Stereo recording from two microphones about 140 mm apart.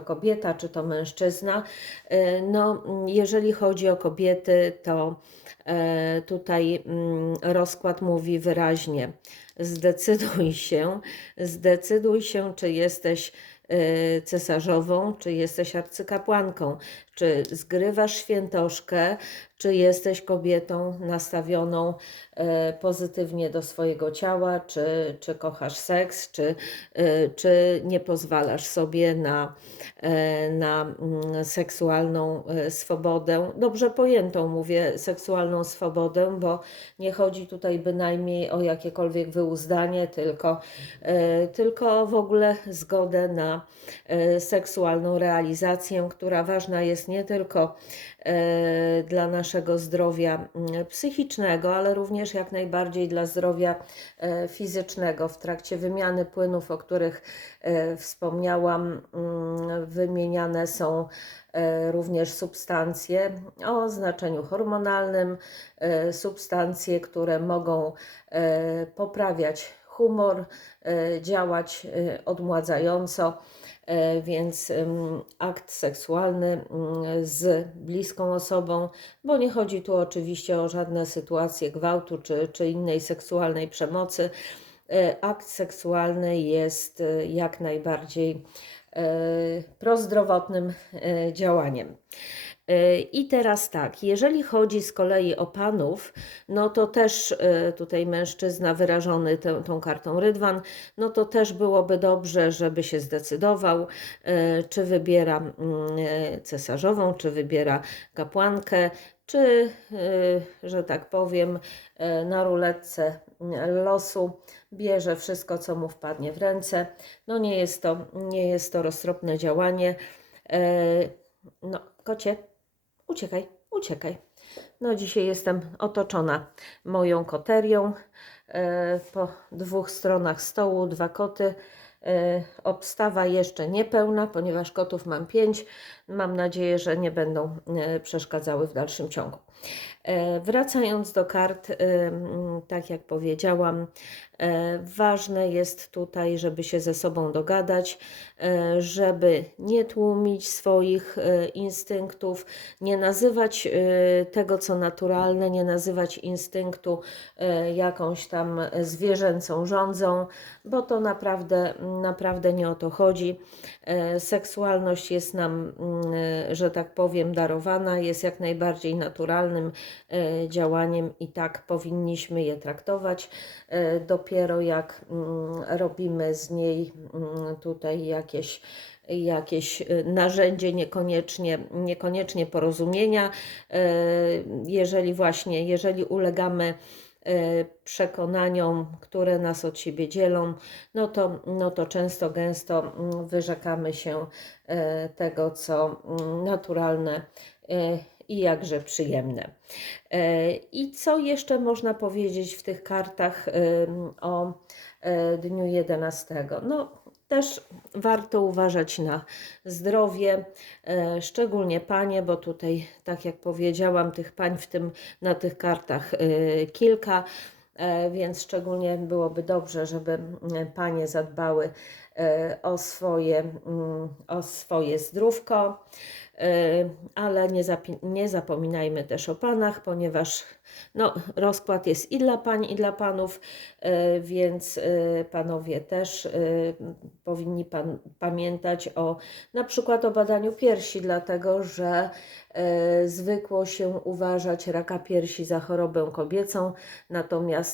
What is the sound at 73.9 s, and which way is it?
Speech, 40° left (ahead or behind).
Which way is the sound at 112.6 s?
25° left (ahead or behind).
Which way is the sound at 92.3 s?
60° left (ahead or behind).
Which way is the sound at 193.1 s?
30° left (ahead or behind).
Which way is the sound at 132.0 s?
10° left (ahead or behind).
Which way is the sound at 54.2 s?
25° left (ahead or behind).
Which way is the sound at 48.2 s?
60° left (ahead or behind).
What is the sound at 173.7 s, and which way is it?
Speech, 25° left (ahead or behind).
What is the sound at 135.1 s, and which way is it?
Speech, 25° left (ahead or behind).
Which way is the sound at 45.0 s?
60° left (ahead or behind).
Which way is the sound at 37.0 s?
40° left (ahead or behind).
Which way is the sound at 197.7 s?
35° left (ahead or behind).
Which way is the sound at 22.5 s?
40° left (ahead or behind).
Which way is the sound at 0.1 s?
30° left (ahead or behind).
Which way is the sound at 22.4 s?
40° left (ahead or behind).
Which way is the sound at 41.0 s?
60° left (ahead or behind).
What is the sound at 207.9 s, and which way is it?
Speech, 60° left (ahead or behind).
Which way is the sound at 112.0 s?
35° left (ahead or behind).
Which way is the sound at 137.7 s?
40° left (ahead or behind).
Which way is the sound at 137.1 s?
15° left (ahead or behind).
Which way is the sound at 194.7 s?
25° left (ahead or behind).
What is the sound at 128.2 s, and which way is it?
Speech, 5° left (ahead or behind).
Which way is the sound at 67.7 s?
25° left (ahead or behind).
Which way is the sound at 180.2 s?
60° left (ahead or behind).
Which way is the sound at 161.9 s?
50° left (ahead or behind).